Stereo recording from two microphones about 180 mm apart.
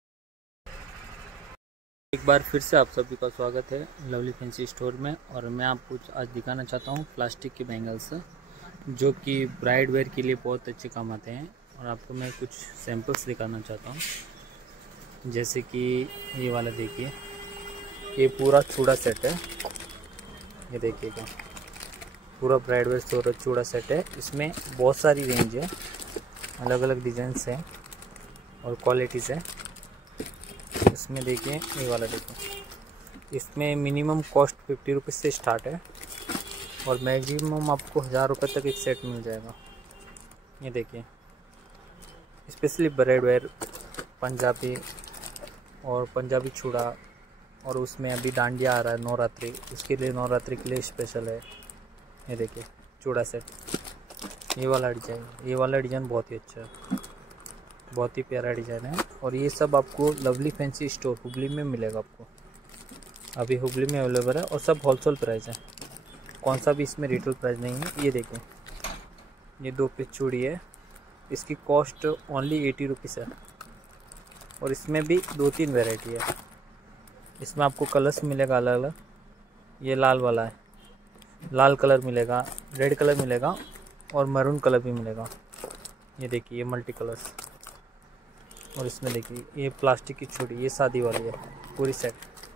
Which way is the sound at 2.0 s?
40° right (ahead or behind).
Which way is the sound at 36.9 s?
20° right (ahead or behind).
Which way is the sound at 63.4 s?
5° right (ahead or behind).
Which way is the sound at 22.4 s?
15° right (ahead or behind).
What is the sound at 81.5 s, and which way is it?
Speech, 10° right (ahead or behind).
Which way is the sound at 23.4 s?
15° right (ahead or behind).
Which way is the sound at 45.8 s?
20° right (ahead or behind).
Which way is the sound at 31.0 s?
15° right (ahead or behind).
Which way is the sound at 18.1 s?
15° right (ahead or behind).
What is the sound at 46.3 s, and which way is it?
Speech, 20° right (ahead or behind).